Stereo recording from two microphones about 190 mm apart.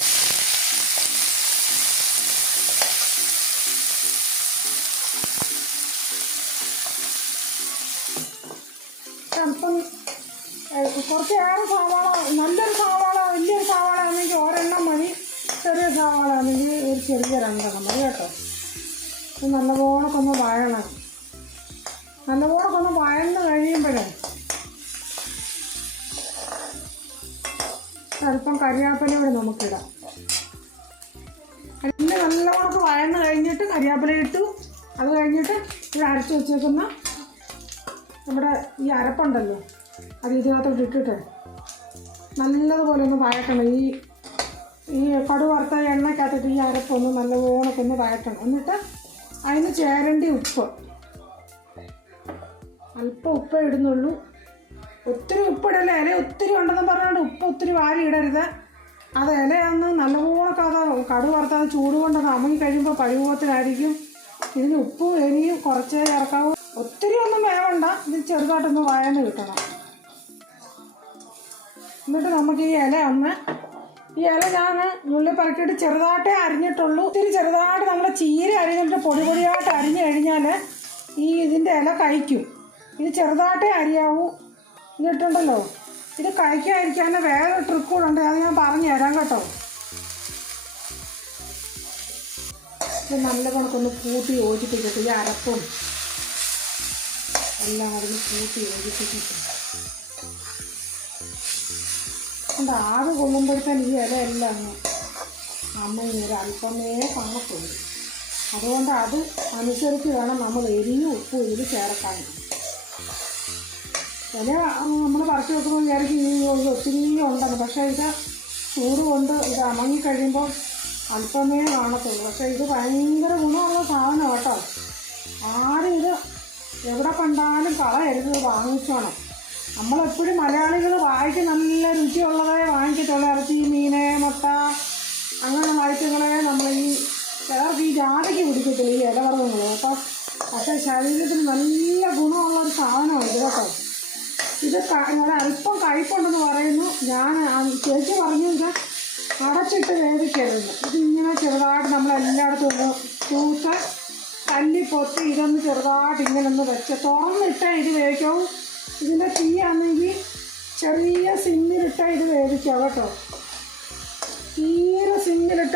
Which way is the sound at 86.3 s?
50° left (ahead or behind).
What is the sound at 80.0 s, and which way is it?
A child's voice, 40° left (ahead or behind).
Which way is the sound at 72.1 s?
40° left (ahead or behind).